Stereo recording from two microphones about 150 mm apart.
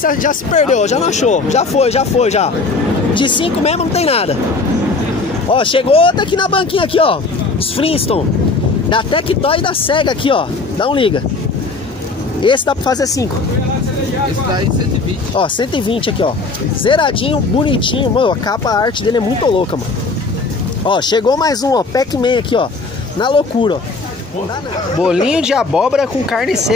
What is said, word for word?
Já se perdeu, já não achou. Já foi, já foi, já. De cinco mesmo não tem nada. Ó, chegou outra aqui na banquinha aqui, ó. Os Flintstone. Da Tectoy e da Sega aqui, ó. Dá um liga. Esse dá pra fazer cinco. Esse daí cento e vinte. Ó, cento e vinte aqui, ó. Zeradinho, bonitinho. Mano, a capa, a arte dele é muito louca, mano. Ó, chegou mais um, ó. Pac-Man aqui, ó. Na loucura, ó. Não dá nada. Bolinho de abóbora com carne seca.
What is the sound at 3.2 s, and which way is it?
Speech, 35° left (ahead or behind).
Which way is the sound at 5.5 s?
35° left (ahead or behind).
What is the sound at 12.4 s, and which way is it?
Speech, 35° left (ahead or behind).